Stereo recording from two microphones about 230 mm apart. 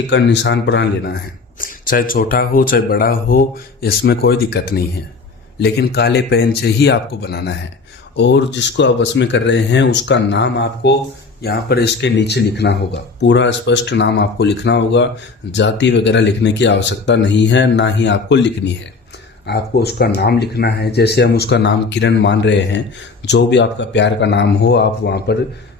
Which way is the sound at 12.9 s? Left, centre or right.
Left.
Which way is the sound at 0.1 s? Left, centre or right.
Left.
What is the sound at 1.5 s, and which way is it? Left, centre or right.
Speech, left.